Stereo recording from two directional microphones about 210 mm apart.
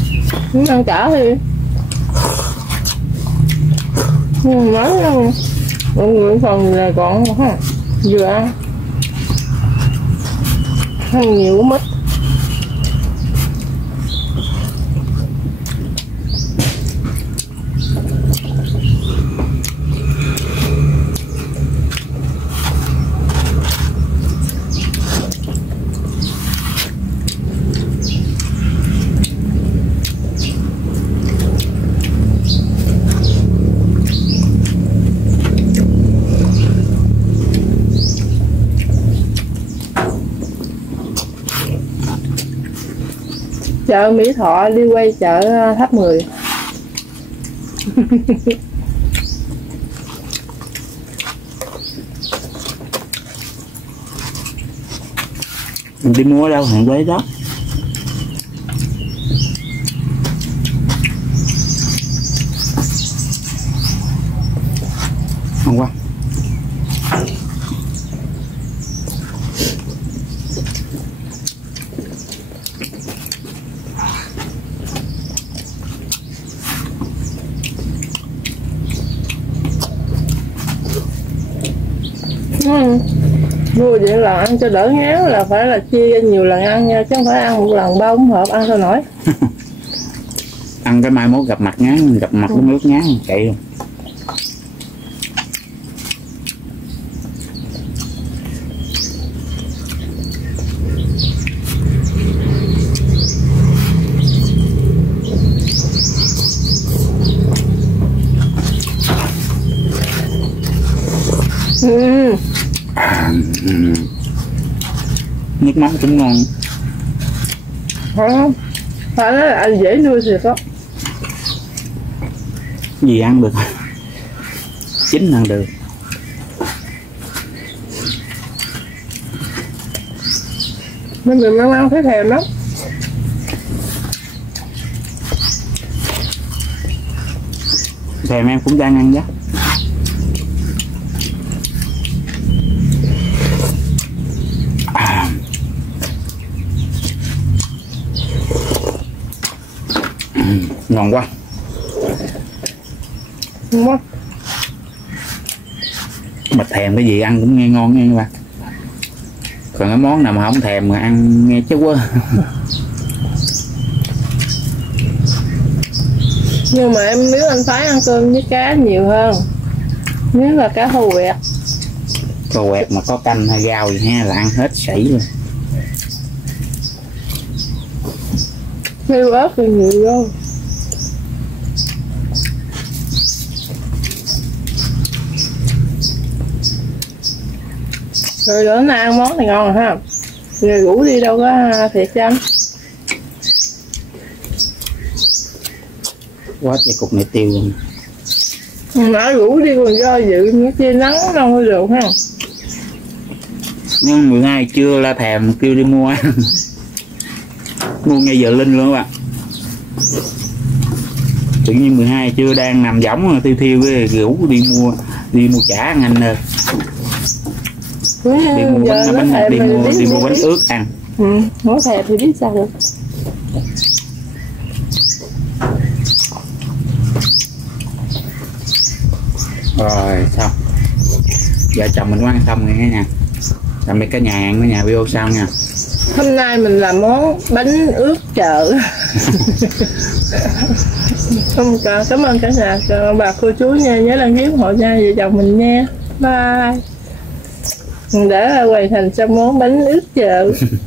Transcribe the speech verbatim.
Không ăn chả thì ngon quá luôn. Những phần này còn ha, vừa ăn ăn nhiều cũng ít. Chợ Mỹ Thọ đi quay chợ Tháp Mười. Mình đi mua đâu hàng quấy đó. Ngon quá. Mua vậy là ăn cho đỡ ngán là phải là chia nhiều lần ăn nha, chứ không phải ăn một lần bao ống hộp ăn sao nổi. Ăn cái mai mốt gặp mặt ngán, gặp mặt uống nước ngán chạy luôn. Ừ. À, ừ. Nước mắm cũng ngon. Không, phải nói là anh dễ nuôi thiệt đó. Gì ăn được, chín ăn được. Mấy người ăn ăn thấy thèm lắm. Thèm em cũng đang ăn đó. Ngon quá. Ngon quá. Mà thèm cái gì ăn cũng nghe ngon nghe các bạn. Còn cái món nào mà không thèm mà ăn nghe chết quá. Nhưng mà em biết anh Phái ăn cơm với cá nhiều hơn. Nếu là cá hô quẹt. Hô quẹt mà có canh hay rau gì ha là ăn hết sảy luôn. Heo ớt thì nhiều đâu. Rồi bữa nay ăn món này ngon rồi ha. Rồi rủ đi đâu có thiệt chứ anh. Quá trời cục này tiêu luôn. Nãy rủ đi còn do dự nó chia nắng đâu có được ha. Nhưng mười hai trưa la thèm kêu đi mua ăn. Mua ngay giờ Linh luôn các bạn. Tự nhiên mười hai trưa đang nằm võng tiêu thiêu cái rủ đi mua đi mua chả ăn anh ơi. Đi mua bánh bánh ngọt, đi mua đi mua bánh ướt ăn. Ừ, nó thèm thì biết sao được. Rồi xong. Vợ chồng mình cũng ăn xong rồi nha. Tạm biệt cả nhà, hẹn với nhà video sau nha. Hôm nay mình làm món bánh ướt chợ. Không, cảm ơn cả nhà, bà cô chú nha, nhớ đăng ký ủng hộ nha vợ chồng mình nha. Bye. Đã hoàn thành xong món bánh ướt chợ.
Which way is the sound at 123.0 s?
5° left (ahead or behind).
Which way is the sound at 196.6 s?
5° left (ahead or behind).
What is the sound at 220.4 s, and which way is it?
Speech, 5° left (ahead or behind).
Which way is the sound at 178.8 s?
10° right (ahead or behind).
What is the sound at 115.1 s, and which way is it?
Mouse, 10° left (ahead or behind).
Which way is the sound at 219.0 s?
10° left (ahead or behind).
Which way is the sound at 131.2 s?
15° right (ahead or behind).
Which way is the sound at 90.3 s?
10° left (ahead or behind).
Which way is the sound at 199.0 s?
10° right (ahead or behind).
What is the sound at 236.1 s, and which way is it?
Speech, 15° right (ahead or behind).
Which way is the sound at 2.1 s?
10° left (ahead or behind).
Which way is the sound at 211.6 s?
10° left (ahead or behind).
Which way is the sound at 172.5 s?
10° left (ahead or behind).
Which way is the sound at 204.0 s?
5° left (ahead or behind).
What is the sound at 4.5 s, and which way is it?
Speech, 10° right (ahead or behind).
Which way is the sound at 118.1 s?
15° right (ahead or behind).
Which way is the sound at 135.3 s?
20° right (ahead or behind).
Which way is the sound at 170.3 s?
10° right (ahead or behind).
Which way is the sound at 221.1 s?
15° right (ahead or behind).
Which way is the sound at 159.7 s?
5° left (ahead or behind).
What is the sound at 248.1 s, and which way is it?
Speech, 10° right (ahead or behind).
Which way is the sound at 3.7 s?
10° left (ahead or behind).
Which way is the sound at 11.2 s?
15° right (ahead or behind).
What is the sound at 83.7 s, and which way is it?
Speech, 15° right (ahead or behind).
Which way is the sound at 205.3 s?
5° left (ahead or behind).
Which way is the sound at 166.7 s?
15° right (ahead or behind).